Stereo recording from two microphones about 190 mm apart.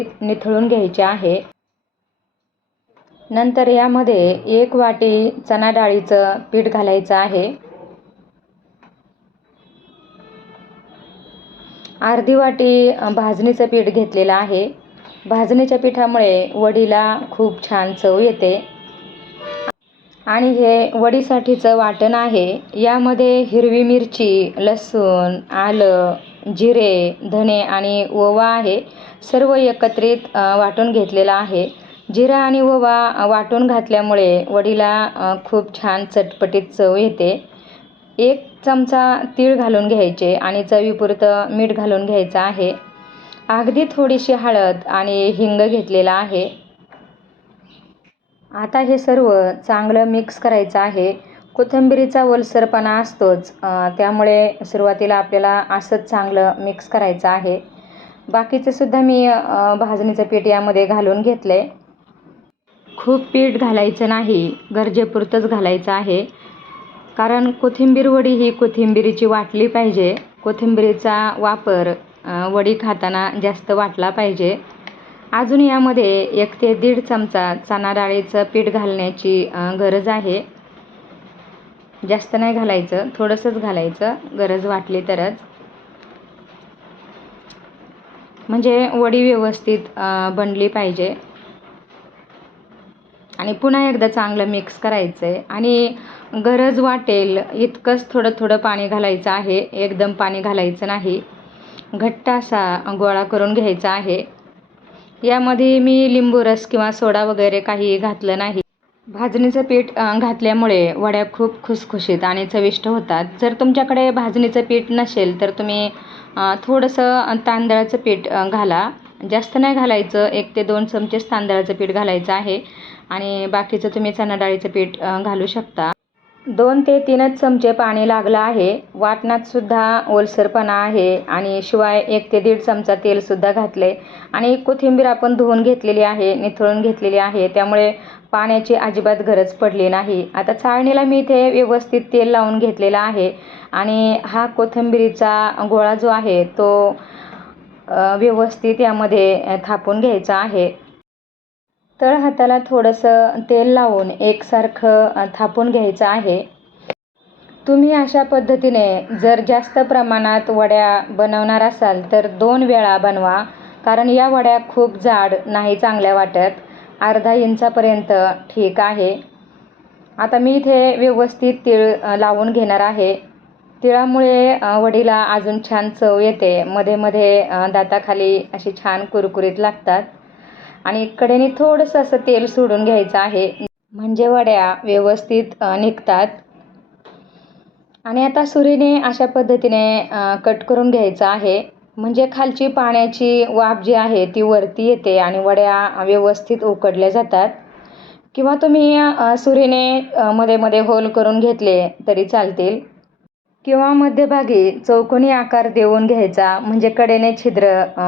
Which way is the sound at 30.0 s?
5° left (ahead or behind).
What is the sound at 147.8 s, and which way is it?
Speech, 5° left (ahead or behind).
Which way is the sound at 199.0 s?
50° left (ahead or behind).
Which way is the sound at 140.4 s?
5° left (ahead or behind).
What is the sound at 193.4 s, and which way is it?
Speech, 50° left (ahead or behind).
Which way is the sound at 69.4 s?
10° left (ahead or behind).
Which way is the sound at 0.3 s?
10° left (ahead or behind).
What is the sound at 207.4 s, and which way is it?
A woman's voice, 40° left (ahead or behind).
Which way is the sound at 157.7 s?
10° left (ahead or behind).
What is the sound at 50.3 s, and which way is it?
Speech, 90° left.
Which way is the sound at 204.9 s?
45° left (ahead or behind).